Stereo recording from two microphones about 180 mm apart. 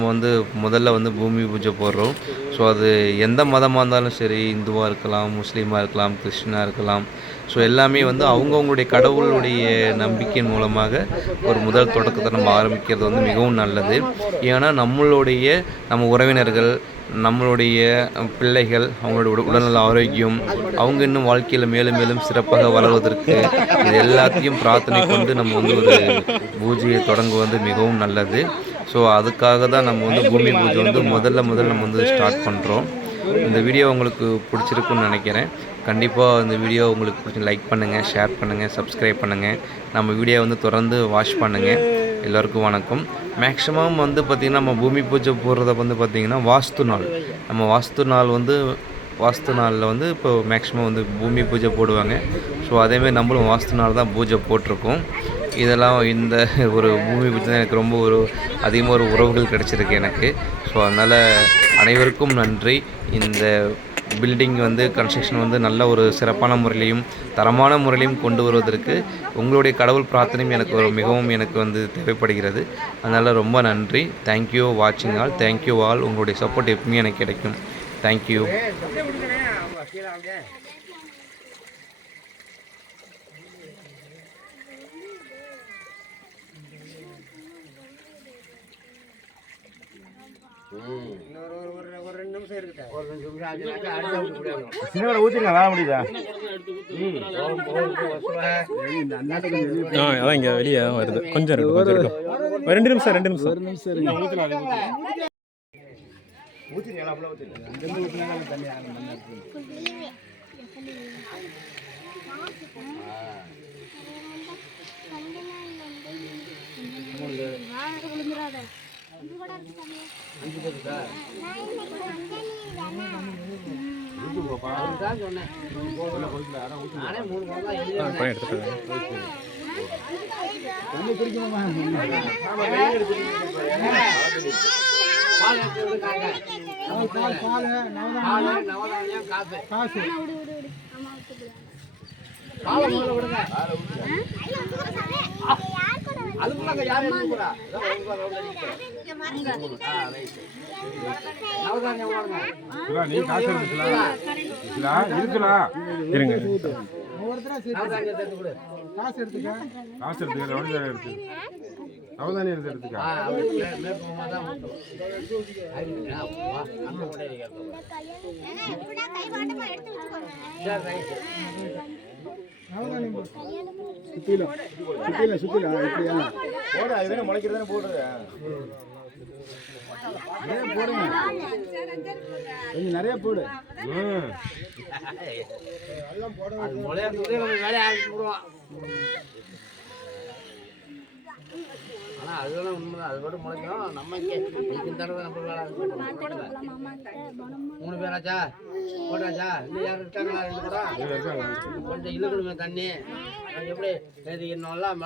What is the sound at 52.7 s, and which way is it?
A man's voice, 5° right (ahead or behind).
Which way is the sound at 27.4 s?
5° right (ahead or behind).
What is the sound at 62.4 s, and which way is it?
Speech, 5° right (ahead or behind).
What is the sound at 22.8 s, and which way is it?
A man's voice, 5° right (ahead or behind).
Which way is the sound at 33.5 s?
5° right (ahead or behind).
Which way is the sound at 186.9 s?
10° right (ahead or behind).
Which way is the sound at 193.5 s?
10° right (ahead or behind).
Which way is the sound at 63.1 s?
20° left (ahead or behind).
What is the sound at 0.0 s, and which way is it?
A man's voice, centre (ahead or behind).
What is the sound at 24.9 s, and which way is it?
A man's voice, 20° left (ahead or behind).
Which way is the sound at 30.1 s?
50° right (ahead or behind).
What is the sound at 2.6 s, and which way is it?
A man's voice, 5° right (ahead or behind).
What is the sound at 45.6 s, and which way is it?
A man's voice, 5° right (ahead or behind).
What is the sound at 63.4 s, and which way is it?
Speech, 5° right (ahead or behind).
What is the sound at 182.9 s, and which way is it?
Speech, 55° left (ahead or behind).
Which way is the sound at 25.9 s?
10° left (ahead or behind).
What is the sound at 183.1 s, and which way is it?
Speech, 45° left (ahead or behind).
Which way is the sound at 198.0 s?
Centre (ahead or behind).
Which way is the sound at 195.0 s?
5° right (ahead or behind).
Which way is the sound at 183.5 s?
15° right (ahead or behind).